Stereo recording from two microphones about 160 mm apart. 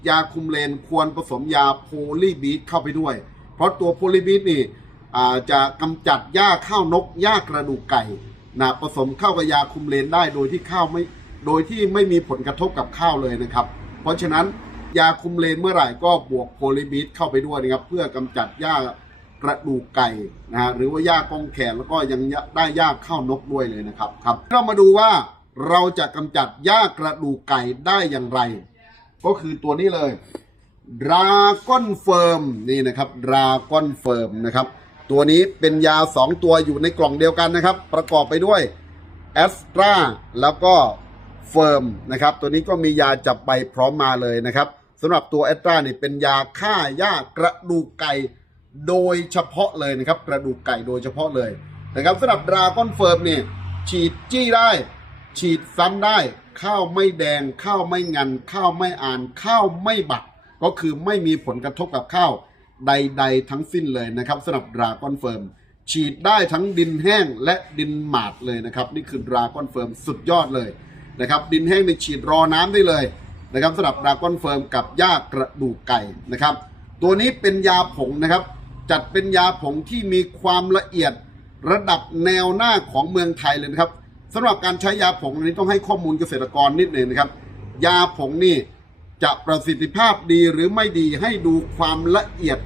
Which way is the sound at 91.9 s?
30° right (ahead or behind).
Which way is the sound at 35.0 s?
Centre (ahead or behind).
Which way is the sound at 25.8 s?
30° right (ahead or behind).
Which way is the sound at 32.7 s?
5° left (ahead or behind).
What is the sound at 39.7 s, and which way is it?
A man's voice, centre (ahead or behind).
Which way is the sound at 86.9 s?
Centre (ahead or behind).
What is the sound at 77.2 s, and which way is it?
Speech, 15° right (ahead or behind).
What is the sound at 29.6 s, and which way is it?
Speech, centre (ahead or behind).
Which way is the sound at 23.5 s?
30° right (ahead or behind).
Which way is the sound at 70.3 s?
25° right (ahead or behind).